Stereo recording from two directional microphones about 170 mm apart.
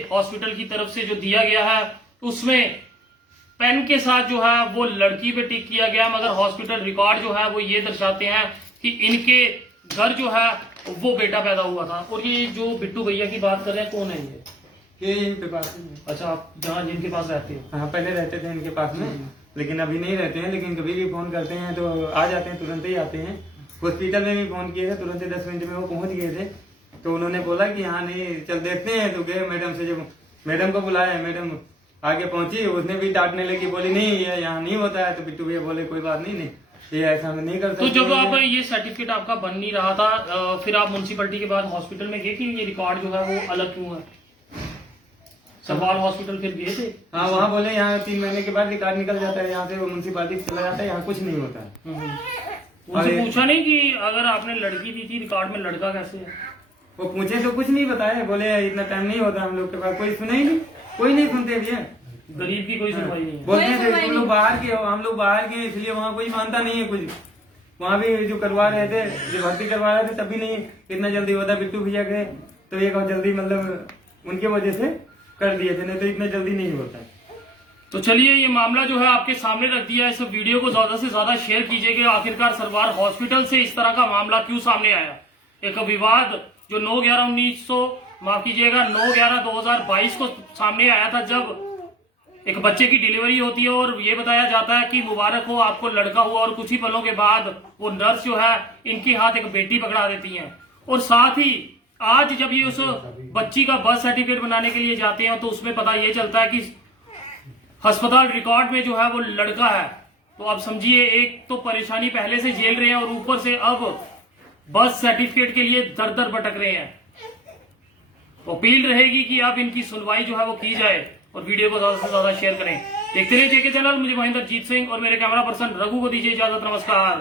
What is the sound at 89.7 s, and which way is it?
A man's voice, 15° left (ahead or behind).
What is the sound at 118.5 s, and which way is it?
A man's voice, 20° left (ahead or behind).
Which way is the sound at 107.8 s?
15° left (ahead or behind).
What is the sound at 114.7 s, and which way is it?
A man's voice, 15° left (ahead or behind).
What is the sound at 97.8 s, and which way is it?
A man's voice, 15° left (ahead or behind).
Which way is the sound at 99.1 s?
20° left (ahead or behind).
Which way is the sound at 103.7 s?
15° left (ahead or behind).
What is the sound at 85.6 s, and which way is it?
A man's voice, 15° left (ahead or behind).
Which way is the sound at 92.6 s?
15° left (ahead or behind).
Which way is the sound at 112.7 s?
10° left (ahead or behind).